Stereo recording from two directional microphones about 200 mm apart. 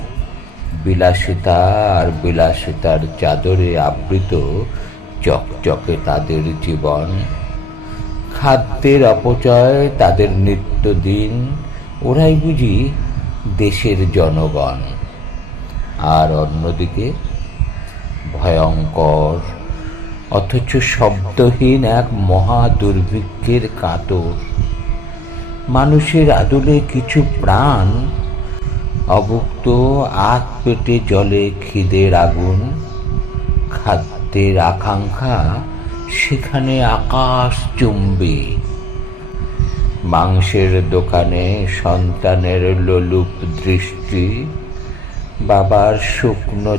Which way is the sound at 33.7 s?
10° left (ahead or behind).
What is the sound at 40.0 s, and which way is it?
Speech, 10° left (ahead or behind).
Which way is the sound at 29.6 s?
10° left (ahead or behind).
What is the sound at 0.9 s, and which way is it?
Speech, 15° left (ahead or behind).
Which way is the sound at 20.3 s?
10° left (ahead or behind).